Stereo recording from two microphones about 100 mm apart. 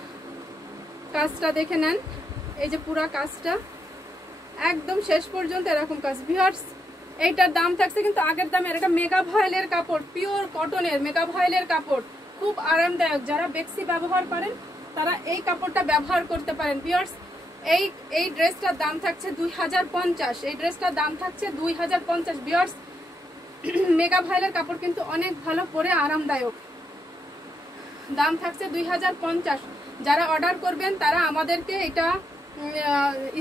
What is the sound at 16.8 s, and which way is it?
A woman's voice, centre (ahead or behind).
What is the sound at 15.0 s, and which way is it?
A woman's voice, 35° right (ahead or behind).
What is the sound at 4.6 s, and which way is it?
A woman's voice, 5° right (ahead or behind).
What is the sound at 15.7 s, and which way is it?
A woman's voice, 15° right (ahead or behind).